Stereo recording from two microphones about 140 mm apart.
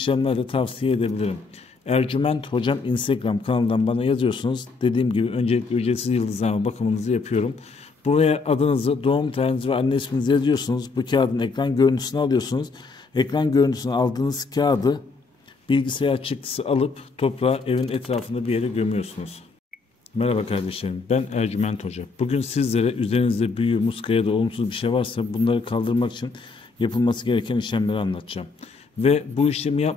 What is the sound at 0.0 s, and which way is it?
Speech, 40° left (ahead or behind).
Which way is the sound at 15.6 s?
35° left (ahead or behind).